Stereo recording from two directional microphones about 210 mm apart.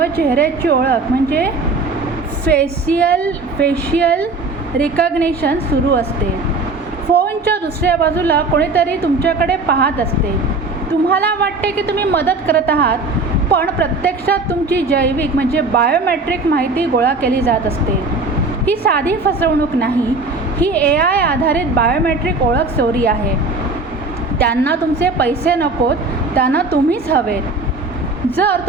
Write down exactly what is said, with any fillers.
चेहऱ्याची ओळख म्हणजे फेशियल फेशियल रिकग्निशन सुरू असते. फोनच्या दुसऱ्या बाजूला कोणीतरी तुमच्याकडे पाहत असते. तुम्हाला वाटते की तुम्ही मदत करत आहात, पण प्रत्यक्षात तुमची जैविक म्हणजे बायोमेट्रिक माहिती गोळा केली जात असते. ही साधी फसवणूक नाही, ही ए आय आधारित बायोमेट्रिक ओळख चोरी आहे. त्यांना तुमचे पैसे नकोत, त्यांना तुम्हीच हवेत. जर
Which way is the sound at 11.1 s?
5° left (ahead or behind).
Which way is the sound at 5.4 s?
50° right (ahead or behind).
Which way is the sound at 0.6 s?
50° right (ahead or behind).